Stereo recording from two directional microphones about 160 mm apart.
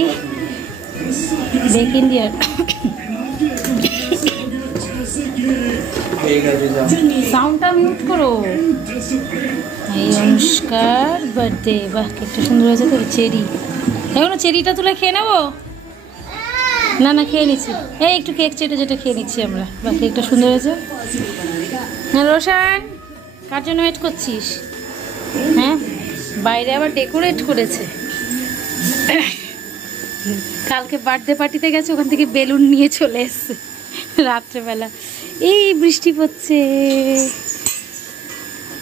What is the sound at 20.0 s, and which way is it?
A woman's voice, 5° left (ahead or behind).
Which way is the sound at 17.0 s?
10° left (ahead or behind).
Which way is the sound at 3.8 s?
35° left (ahead or behind).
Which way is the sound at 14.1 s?
5° left (ahead or behind).